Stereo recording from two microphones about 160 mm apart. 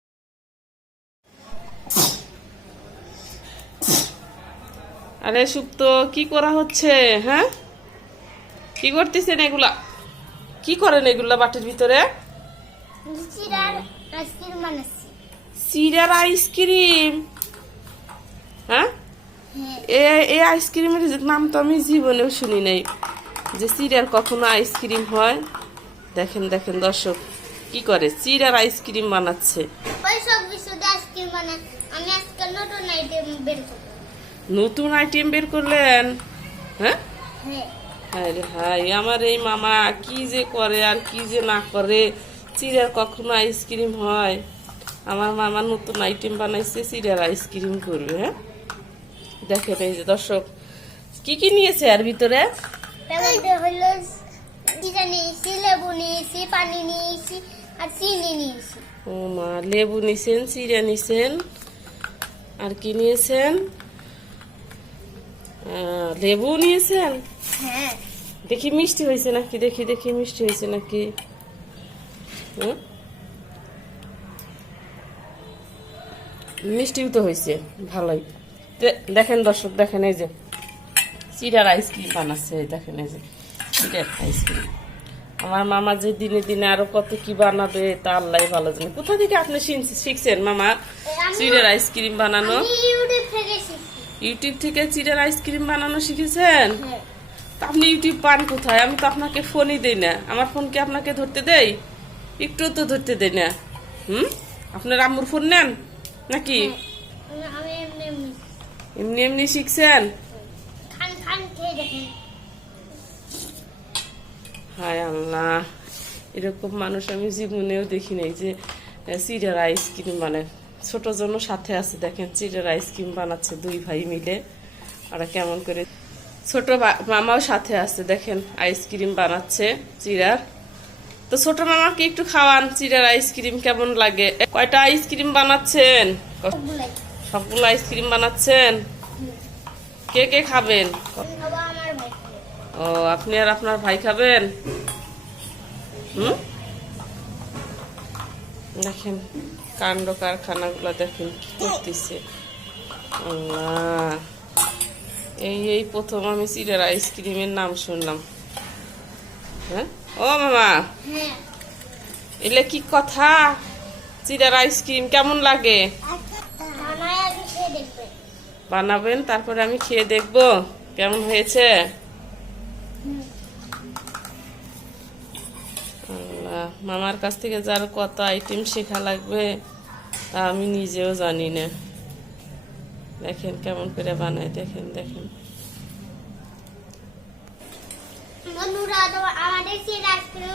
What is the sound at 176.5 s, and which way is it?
Speech, centre (ahead or behind).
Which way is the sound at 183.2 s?
Centre (ahead or behind).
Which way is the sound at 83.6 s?
Centre (ahead or behind).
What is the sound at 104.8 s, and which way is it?
A woman's voice, centre (ahead or behind).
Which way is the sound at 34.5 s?
Centre (ahead or behind).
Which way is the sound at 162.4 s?
Centre (ahead or behind).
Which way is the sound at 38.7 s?
5° left (ahead or behind).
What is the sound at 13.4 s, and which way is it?
A child's voice, 5° right (ahead or behind).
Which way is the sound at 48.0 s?
5° left (ahead or behind).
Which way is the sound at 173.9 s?
15° left (ahead or behind).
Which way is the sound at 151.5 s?
45° left (ahead or behind).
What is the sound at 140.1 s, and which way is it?
A woman's voice, centre (ahead or behind).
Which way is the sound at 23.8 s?
Centre (ahead or behind).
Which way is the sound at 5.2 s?
Centre (ahead or behind).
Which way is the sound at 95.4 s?
Centre (ahead or behind).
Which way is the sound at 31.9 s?
Centre (ahead or behind).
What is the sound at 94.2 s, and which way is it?
Speech, centre (ahead or behind).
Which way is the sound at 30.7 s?
Centre (ahead or behind).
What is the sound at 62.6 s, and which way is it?
A woman's voice, centre (ahead or behind).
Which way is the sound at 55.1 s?
5° left (ahead or behind).